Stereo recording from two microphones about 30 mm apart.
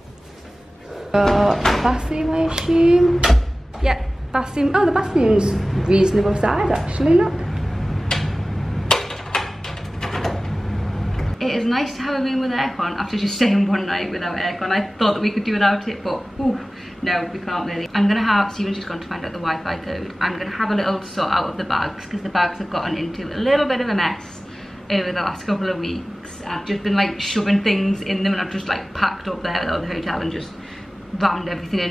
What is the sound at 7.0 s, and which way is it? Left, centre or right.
A woman's voice, right.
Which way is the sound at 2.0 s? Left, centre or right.
Right.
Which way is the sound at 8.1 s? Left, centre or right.
Centre.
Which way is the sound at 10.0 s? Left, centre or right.
Centre.